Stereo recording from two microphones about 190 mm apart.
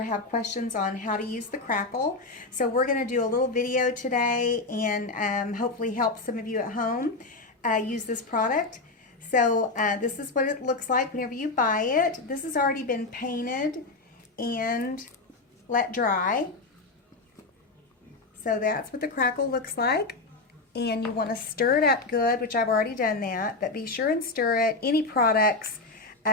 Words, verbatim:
have questions on how to use the Crackle. So we're going to do a little video today and um, hopefully help some of you at home uh, use this product. So uh, this is what it looks like whenever you buy it. This has already been painted and let dry. So that's what the Crackle looks like. And you want to stir it up good, which I've already done that, but be sure and stir it. Any products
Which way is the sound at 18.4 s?
45° left (ahead or behind).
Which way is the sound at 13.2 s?
45° left (ahead or behind).